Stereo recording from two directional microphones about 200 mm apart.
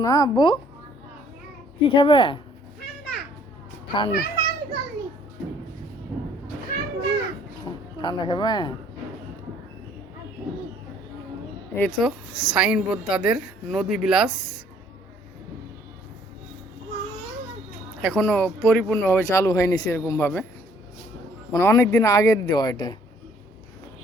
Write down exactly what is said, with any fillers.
না আব্বু কি খাবে? ঠান্ডা ঠান্ডা খাবে। এই তো সাইনবোর্ড তাদের নদী বিলাস এখনো পরিপূর্ণভাবে চালু হয়নি সেরকম ভাবে, মানে অনেক দিন আগের দেওয়া এটা।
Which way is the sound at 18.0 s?
5° left (ahead or behind).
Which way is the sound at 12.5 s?
5° right (ahead or behind).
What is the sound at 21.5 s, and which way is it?
Speech, 15° left (ahead or behind).